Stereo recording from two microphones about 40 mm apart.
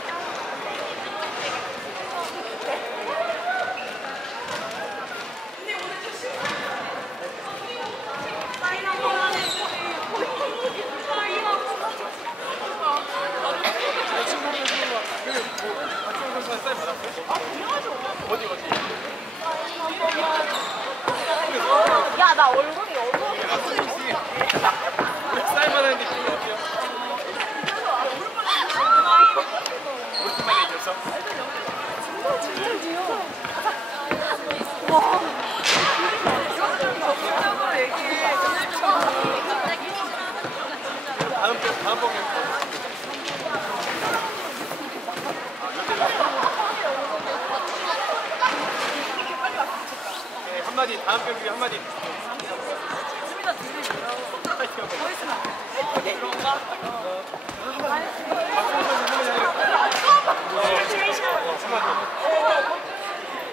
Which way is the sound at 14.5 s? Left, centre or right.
Centre.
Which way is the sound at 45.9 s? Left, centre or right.
Right.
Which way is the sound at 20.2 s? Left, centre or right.
Centre.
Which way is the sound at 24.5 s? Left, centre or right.
Right.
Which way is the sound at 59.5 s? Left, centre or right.
Right.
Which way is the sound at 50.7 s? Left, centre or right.
Right.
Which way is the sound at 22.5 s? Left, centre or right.
Right.